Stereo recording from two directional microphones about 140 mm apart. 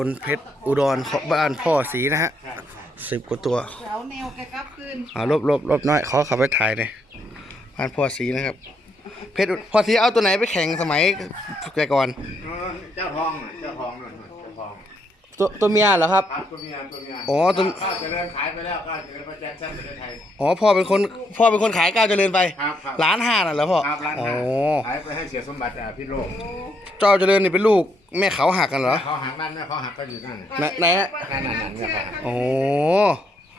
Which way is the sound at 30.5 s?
15° right (ahead or behind).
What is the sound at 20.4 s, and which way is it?
Speech, 5° right (ahead or behind).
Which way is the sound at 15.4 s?
20° right (ahead or behind).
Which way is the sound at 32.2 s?
10° right (ahead or behind).